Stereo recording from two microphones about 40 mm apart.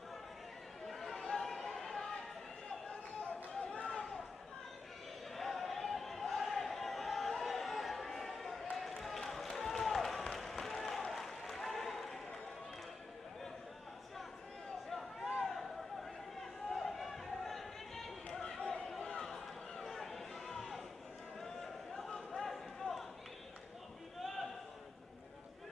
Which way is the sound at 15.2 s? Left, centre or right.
Centre.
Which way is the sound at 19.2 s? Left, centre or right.
Centre.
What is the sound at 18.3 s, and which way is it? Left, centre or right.
Basketball bounce, centre.